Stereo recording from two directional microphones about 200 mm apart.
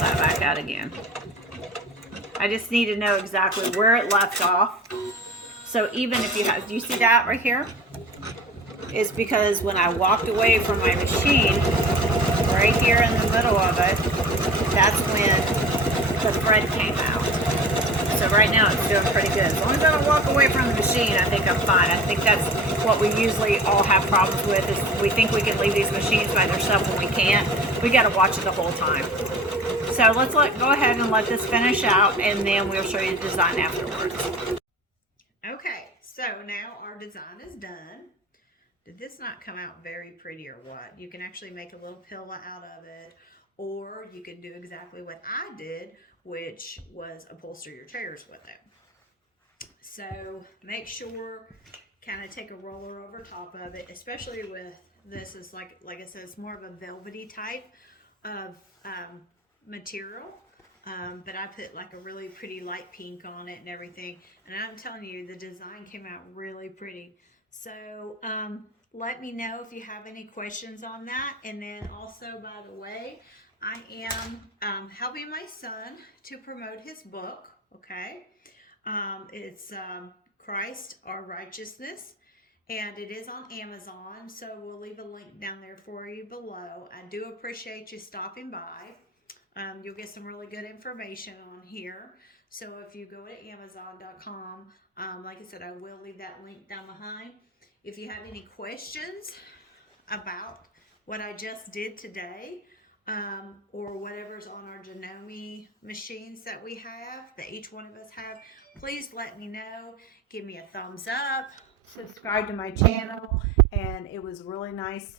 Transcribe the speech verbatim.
that back out again. I just need to know exactly where it left off. So even if you have, do you see that right here? It's because when I walked away from my machine, right here in the middle of it, that's when the thread came out. So right now it's doing pretty good. As long as I don't walk away from the machine, I think I'm fine. I think that's what we usually all have problems with, is we think we can leave these machines by themselves when we can't. We got to watch it the whole time. So let's let, go ahead and let this finish out, and then we'll show you the design afterwards. Okay, so now our design is done. Did this not come out very pretty or what? You can actually make a little pillow out of it, or you can do exactly what I did, which was upholster your chairs with it. So make sure, kind of take a roller over top of it, especially with this is like, like I said, it's more of a velvety type of um, material. Um, but I put like a really pretty light pink on it and everything. And I'm telling you, the design came out really pretty. So um, let me know if you have any questions on that. And then also, by the way, I am um, helping my son to promote his book, okay? Um, it's um, Christ, Our Righteousness, and it is on Amazon, so we'll leave a link down there for you below. I do appreciate you stopping by. Um, you'll get some really good information on here. So if you go to amazon dot com, um, like I said, I will leave that link down behind. If you have any questions about what I just did today, um, or whatever's on our Janome machines that we have, that each one of us have, please let me know. Give me a thumbs up, subscribe to my channel, and it was really nice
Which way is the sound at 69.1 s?
40° left (ahead or behind).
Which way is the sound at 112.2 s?
15° left (ahead or behind).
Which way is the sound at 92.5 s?
45° left (ahead or behind).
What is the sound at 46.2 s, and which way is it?
A woman's voice, 45° left (ahead or behind).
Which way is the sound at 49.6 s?
45° left (ahead or behind).